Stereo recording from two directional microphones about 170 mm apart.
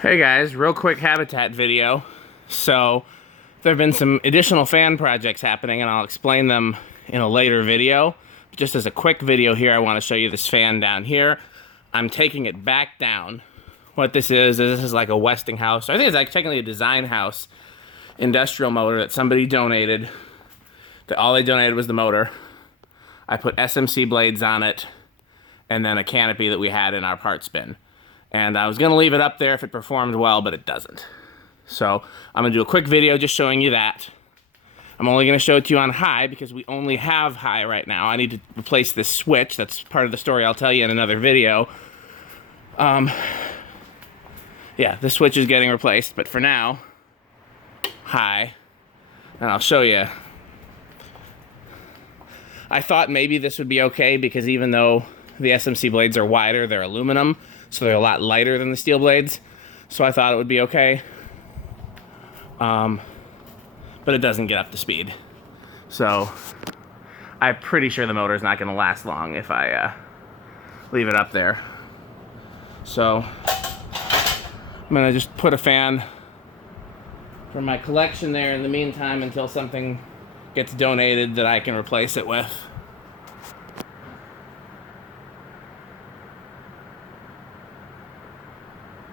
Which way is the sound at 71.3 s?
25° left (ahead or behind).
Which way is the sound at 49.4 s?
35° left (ahead or behind).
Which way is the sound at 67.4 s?
5° right (ahead or behind).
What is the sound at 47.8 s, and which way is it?
Tick-tock, 40° left (ahead or behind).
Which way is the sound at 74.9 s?
45° left (ahead or behind).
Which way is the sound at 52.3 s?
45° left (ahead or behind).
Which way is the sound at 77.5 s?
45° left (ahead or behind).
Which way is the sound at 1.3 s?
30° left (ahead or behind).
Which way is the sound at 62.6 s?
40° left (ahead or behind).